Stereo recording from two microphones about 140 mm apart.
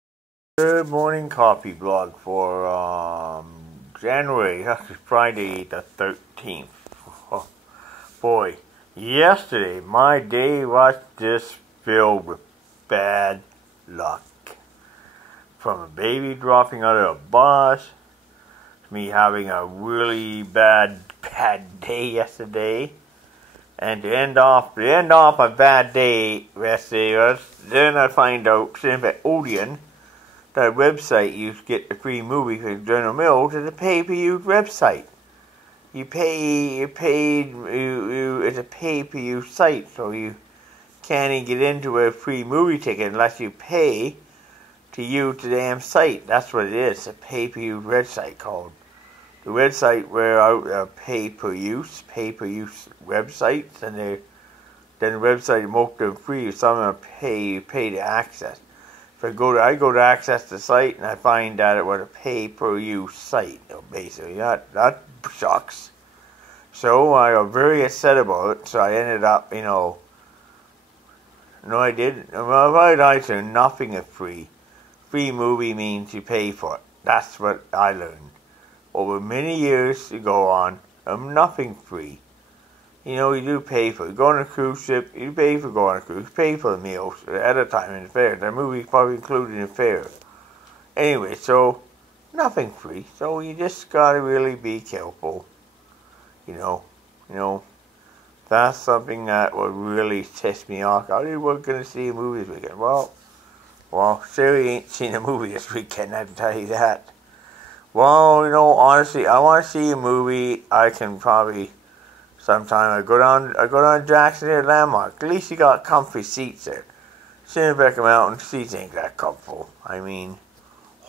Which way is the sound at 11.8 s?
40° right (ahead or behind).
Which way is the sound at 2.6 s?
5° right (ahead or behind).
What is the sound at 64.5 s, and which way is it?
Speech, centre (ahead or behind).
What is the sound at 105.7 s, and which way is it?
Speech, 5° left (ahead or behind).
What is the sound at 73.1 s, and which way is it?
Speech, 55° right (ahead or behind).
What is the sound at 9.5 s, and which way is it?
Speech, 30° right (ahead or behind).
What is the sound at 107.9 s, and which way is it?
Speech, 5° right (ahead or behind).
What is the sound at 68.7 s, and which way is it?
Speech, 45° right (ahead or behind).